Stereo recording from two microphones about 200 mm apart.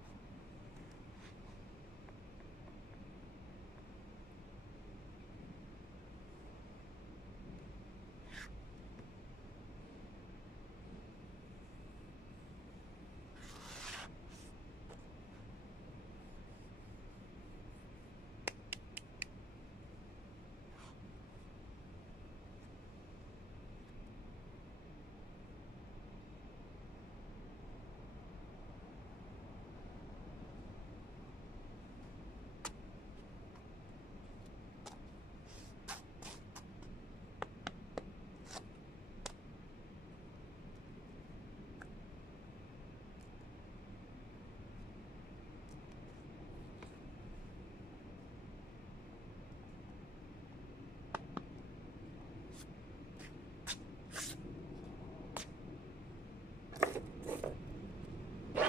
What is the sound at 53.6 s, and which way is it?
Vehicle, 5° right (ahead or behind).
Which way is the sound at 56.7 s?
15° right (ahead or behind).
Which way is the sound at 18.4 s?
10° right (ahead or behind).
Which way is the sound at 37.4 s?
Centre (ahead or behind).